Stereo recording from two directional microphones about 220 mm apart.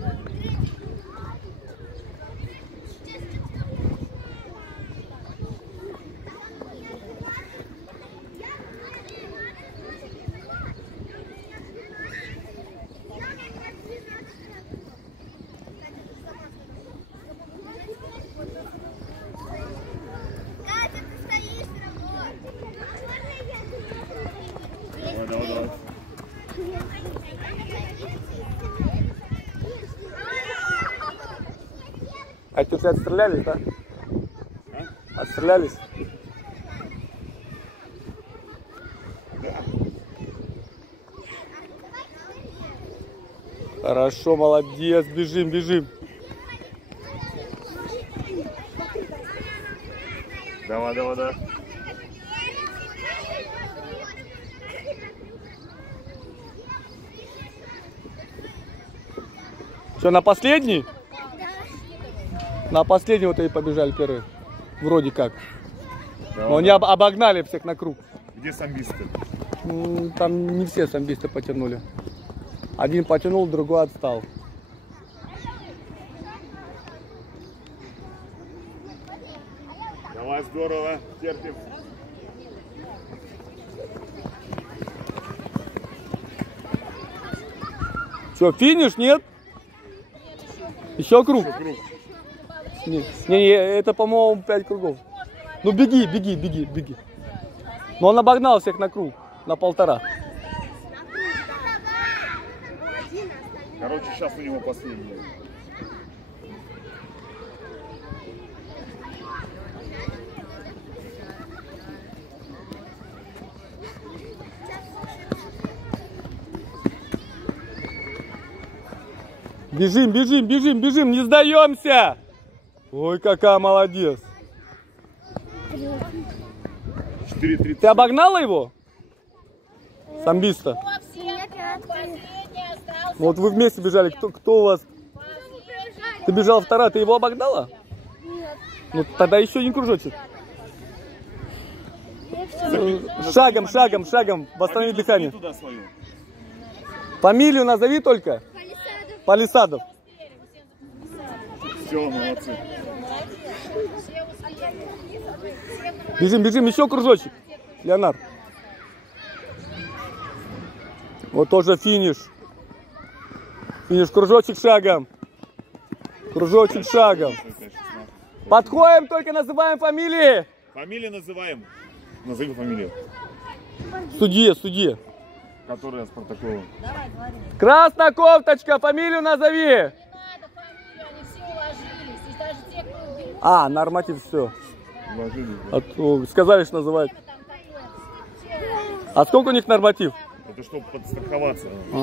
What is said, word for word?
А тут отстрелялись, да? А? Отстрелялись? Да. Хорошо, молодец, бежим, бежим. Давай, давай, давай. Что, на последний? На последний вот и побежали первые. Вроде как. Да, но они об обогнали всех на круг. Где самбисты? Там не все самбисты потянули. Один потянул, другой отстал. Давай, здорово, терпим. Что, финиш, нет? Еще круг? Еще круг. Не, не, не, это, по-моему, пять кругов. Ну, беги, беги, беги, беги. Но он обогнал всех на круг, на полтора. Короче, сейчас у него последний. Бежим, бежим, бежим, бежим, не сдаемся! Ой, какая молодец! четыре тридцать. Ты обогнала его? Самбиста? Вот вы вместе бежали, кто, кто у вас? Ты бежала вторая, ты его обогнала? Нет. Ну тогда еще не кружочек. Шагом, шагом, шагом, восстанови дыхание. Фамилию назови только. Палисадов. Все, молодцы. Бежим, бежим, еще кружочек. Леонард. Вот тоже финиш. Финиш, кружочек шагом. Кружочек шагом. Подходим, только называем фамилии. Фамилии называем. Назови фамилию. Судье, судье. Которая с протоколом. Красная кофточка, фамилию назови. А, норматив, все. А то сказали, что называть. А сколько у них норматив? Это чтобы подстраховаться.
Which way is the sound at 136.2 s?
15° right (ahead or behind).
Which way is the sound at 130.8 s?
20° left (ahead or behind).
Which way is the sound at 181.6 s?
25° left (ahead or behind).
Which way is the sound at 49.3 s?
45° right (ahead or behind).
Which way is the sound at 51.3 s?
40° right (ahead or behind).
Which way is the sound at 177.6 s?
Centre (ahead or behind).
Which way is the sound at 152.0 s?
35° left (ahead or behind).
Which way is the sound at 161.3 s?
15° right (ahead or behind).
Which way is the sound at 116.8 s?
50° left (ahead or behind).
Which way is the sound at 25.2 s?
15° right (ahead or behind).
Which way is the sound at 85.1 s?
45° left (ahead or behind).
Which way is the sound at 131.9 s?
30° left (ahead or behind).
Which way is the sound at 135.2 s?
25° left (ahead or behind).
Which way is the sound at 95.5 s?
Centre (ahead or behind).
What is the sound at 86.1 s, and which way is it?
Clip-clop, 30° left (ahead or behind).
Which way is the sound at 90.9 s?
5° right (ahead or behind).